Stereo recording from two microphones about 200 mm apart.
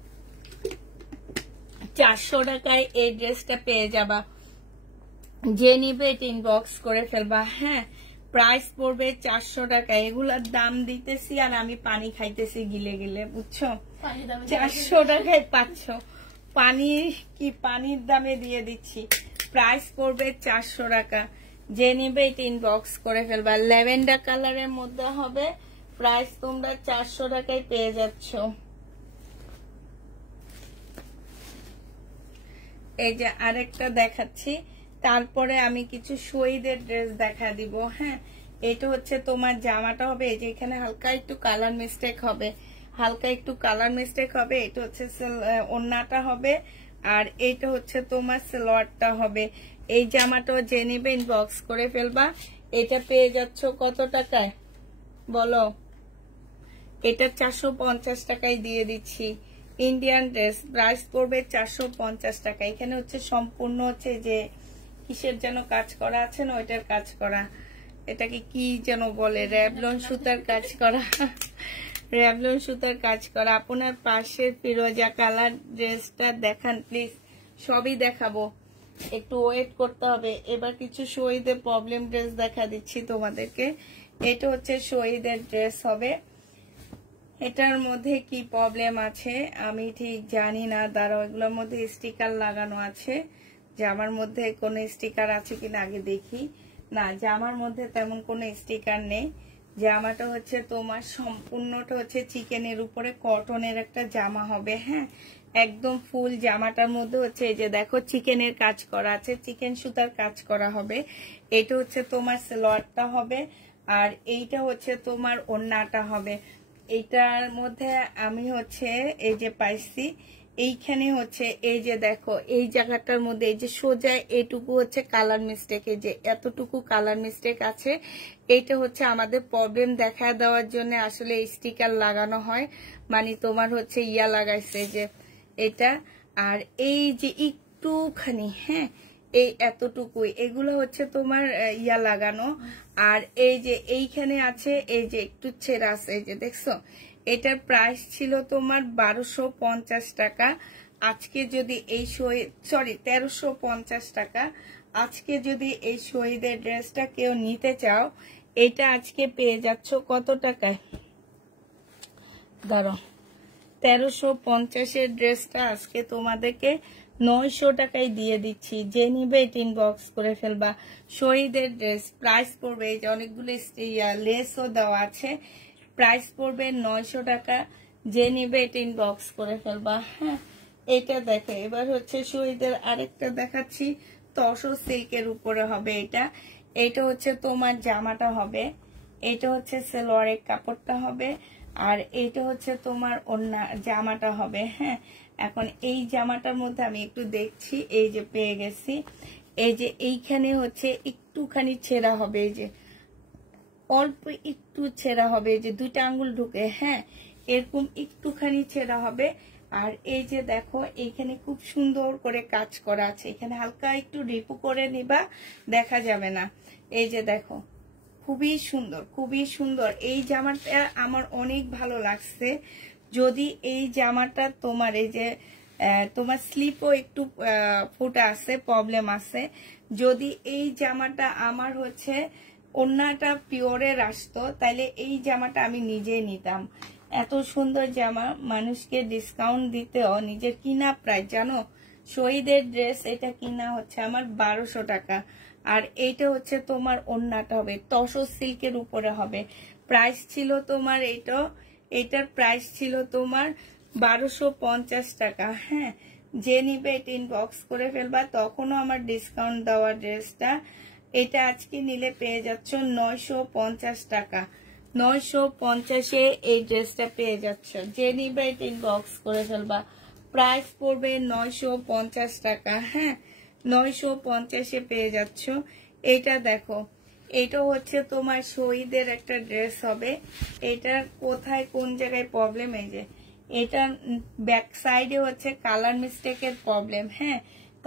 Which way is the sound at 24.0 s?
45° right (ahead or behind).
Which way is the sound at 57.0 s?
35° right (ahead or behind).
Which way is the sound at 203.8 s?
35° right (ahead or behind).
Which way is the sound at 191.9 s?
35° right (ahead or behind).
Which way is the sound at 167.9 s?
30° right (ahead or behind).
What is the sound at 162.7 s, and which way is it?
A woman's voice, 25° right (ahead or behind).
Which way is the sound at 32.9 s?
45° right (ahead or behind).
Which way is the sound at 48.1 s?
40° right (ahead or behind).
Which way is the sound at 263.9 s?
40° right (ahead or behind).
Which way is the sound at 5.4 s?
20° right (ahead or behind).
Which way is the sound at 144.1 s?
45° right (ahead or behind).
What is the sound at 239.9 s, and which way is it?
Speech, 35° right (ahead or behind).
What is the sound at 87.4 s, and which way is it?
Speech, 45° right (ahead or behind).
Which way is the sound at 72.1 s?
35° right (ahead or behind).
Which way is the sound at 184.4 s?
50° right (ahead or behind).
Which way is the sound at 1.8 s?
30° right (ahead or behind).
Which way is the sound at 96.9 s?
45° right (ahead or behind).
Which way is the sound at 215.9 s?
40° right (ahead or behind).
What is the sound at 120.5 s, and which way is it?
Speech, 40° right (ahead or behind).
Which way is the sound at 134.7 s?
35° right (ahead or behind).